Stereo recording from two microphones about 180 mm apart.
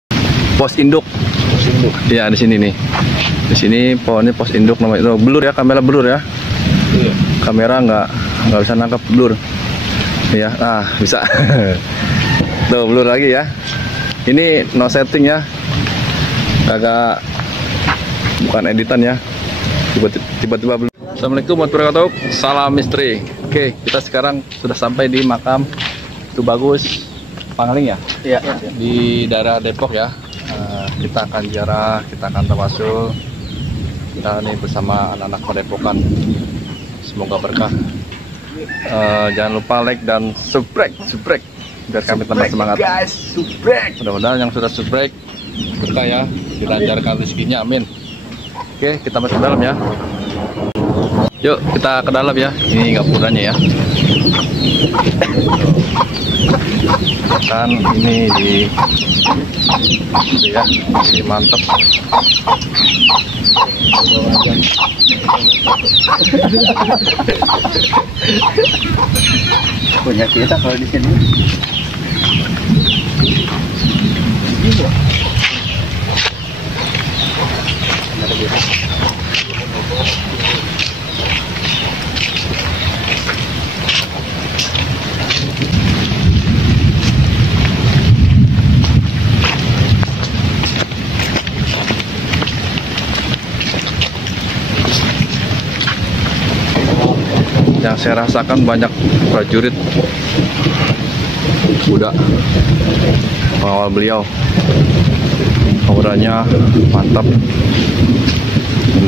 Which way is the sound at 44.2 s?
20° right (ahead or behind).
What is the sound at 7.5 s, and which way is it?
Speech, 10° left (ahead or behind).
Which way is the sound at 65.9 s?
20° left (ahead or behind).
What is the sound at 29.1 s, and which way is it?
Speech, 35° right (ahead or behind).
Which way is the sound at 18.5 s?
15° left (ahead or behind).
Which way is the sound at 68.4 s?
40° right (ahead or behind).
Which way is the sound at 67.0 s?
5° right (ahead or behind).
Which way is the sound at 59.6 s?
20° right (ahead or behind).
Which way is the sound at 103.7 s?
15° right (ahead or behind).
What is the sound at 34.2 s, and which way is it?
Speech, 20° right (ahead or behind).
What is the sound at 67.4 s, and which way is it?
Chicken, 20° right (ahead or behind).